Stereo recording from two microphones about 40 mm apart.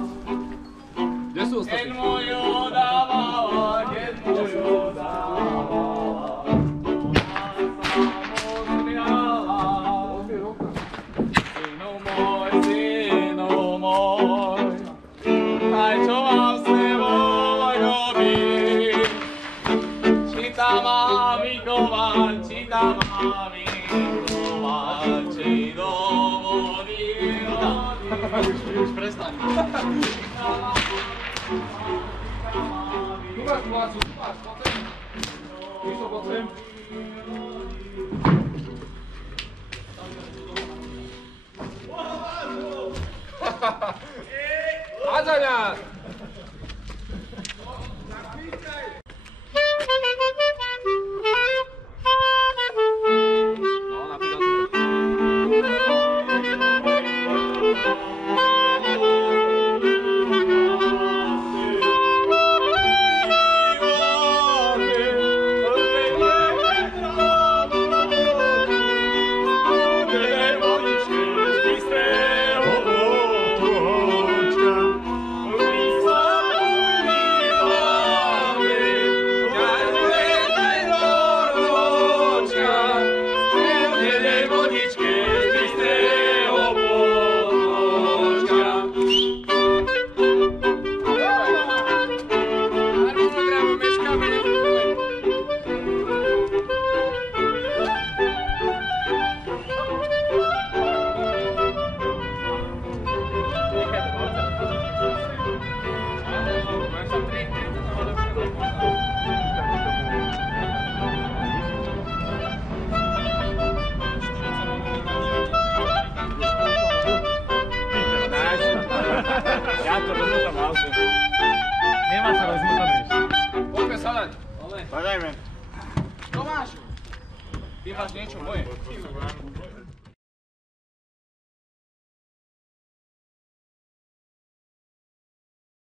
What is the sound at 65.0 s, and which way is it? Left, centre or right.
Yodeling, centre.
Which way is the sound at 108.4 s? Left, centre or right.
Left.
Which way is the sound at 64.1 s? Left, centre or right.
Left.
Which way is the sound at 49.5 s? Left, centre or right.
Centre.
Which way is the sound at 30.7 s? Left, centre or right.
Left.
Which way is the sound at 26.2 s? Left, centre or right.
Right.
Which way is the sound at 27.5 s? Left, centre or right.
Centre.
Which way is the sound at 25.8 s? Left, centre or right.
Centre.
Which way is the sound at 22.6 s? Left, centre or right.
Centre.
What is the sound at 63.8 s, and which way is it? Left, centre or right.
Music, left.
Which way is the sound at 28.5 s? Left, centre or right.
Centre.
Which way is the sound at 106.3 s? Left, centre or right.
Left.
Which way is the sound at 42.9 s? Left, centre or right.
Centre.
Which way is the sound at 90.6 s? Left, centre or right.
Centre.